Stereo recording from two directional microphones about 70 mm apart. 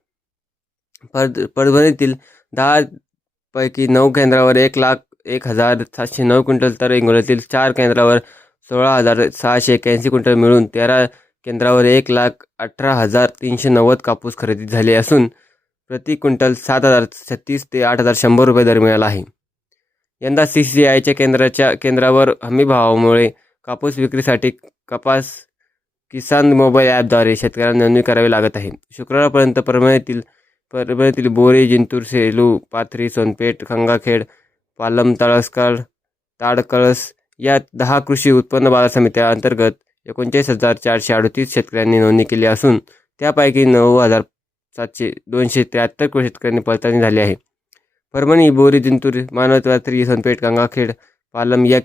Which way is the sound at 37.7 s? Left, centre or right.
Left.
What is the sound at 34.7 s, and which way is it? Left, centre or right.
Speech, left.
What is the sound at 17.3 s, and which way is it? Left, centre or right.
Speech, left.